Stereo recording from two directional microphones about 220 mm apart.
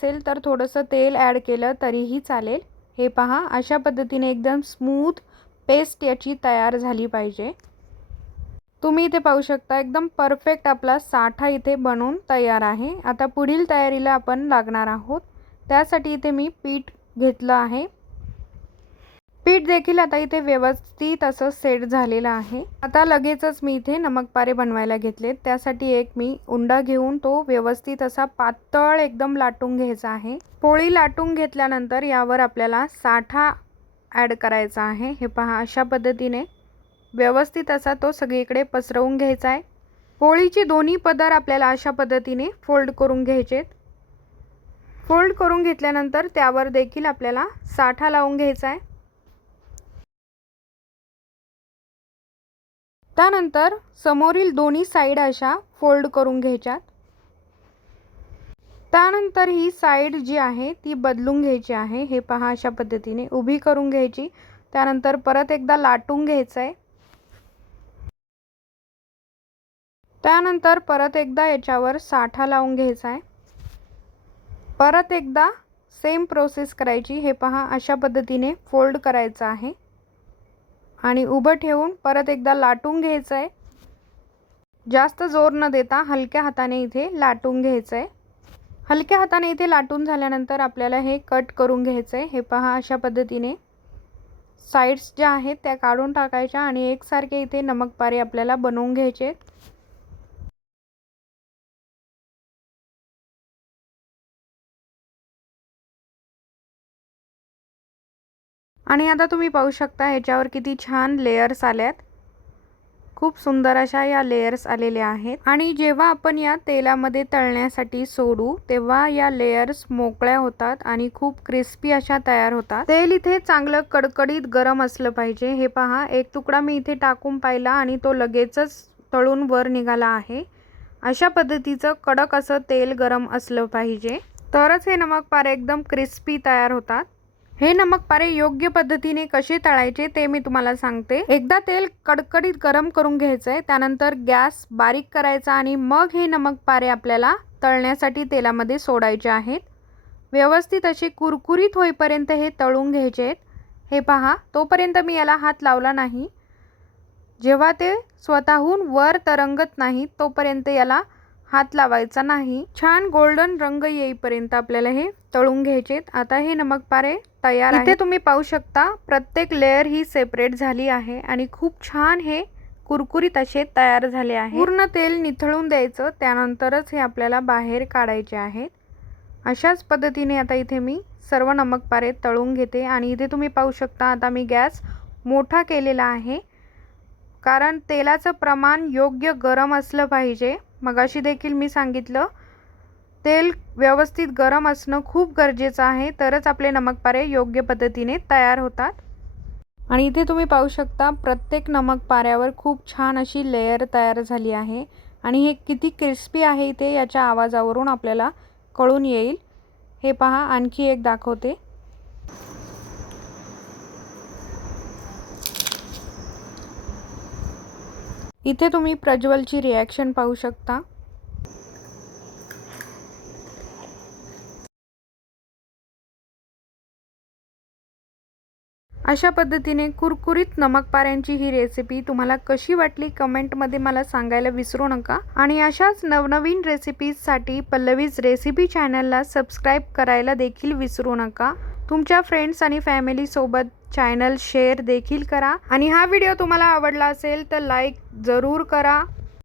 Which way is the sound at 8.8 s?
20° left (ahead or behind).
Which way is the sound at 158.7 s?
15° left (ahead or behind).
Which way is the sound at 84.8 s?
20° left (ahead or behind).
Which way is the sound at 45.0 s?
15° left (ahead or behind).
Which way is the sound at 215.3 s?
20° right (ahead or behind).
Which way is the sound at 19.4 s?
20° left (ahead or behind).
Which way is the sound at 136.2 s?
15° left (ahead or behind).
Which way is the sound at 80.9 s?
20° left (ahead or behind).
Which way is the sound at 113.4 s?
15° left (ahead or behind).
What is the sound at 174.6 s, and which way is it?
A woman's voice, 20° left (ahead or behind).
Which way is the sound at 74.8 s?
20° left (ahead or behind).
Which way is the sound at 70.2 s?
20° left (ahead or behind).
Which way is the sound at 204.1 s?
20° left (ahead or behind).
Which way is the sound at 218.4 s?
25° left (ahead or behind).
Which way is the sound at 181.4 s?
15° left (ahead or behind).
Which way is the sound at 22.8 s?
20° left (ahead or behind).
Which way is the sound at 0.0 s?
20° left (ahead or behind).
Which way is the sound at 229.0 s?
20° left (ahead or behind).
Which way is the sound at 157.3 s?
15° left (ahead or behind).